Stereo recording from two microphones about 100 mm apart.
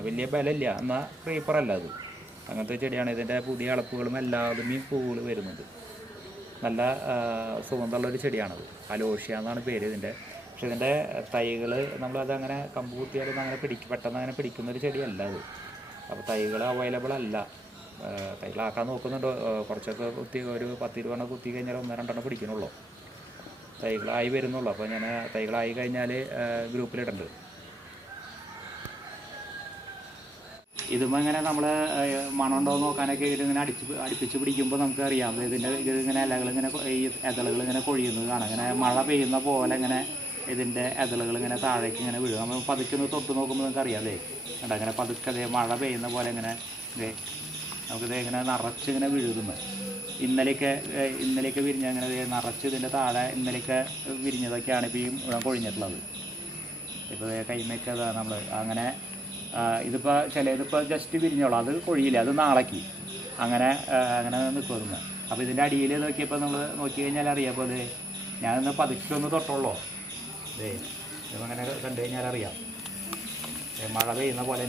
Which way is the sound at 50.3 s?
10° right (ahead or behind).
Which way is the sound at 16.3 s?
20° right (ahead or behind).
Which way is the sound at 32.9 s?
5° right (ahead or behind).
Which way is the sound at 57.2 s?
10° right (ahead or behind).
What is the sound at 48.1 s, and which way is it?
Speech, 5° right (ahead or behind).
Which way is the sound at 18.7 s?
15° right (ahead or behind).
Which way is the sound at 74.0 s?
5° right (ahead or behind).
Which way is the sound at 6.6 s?
20° right (ahead or behind).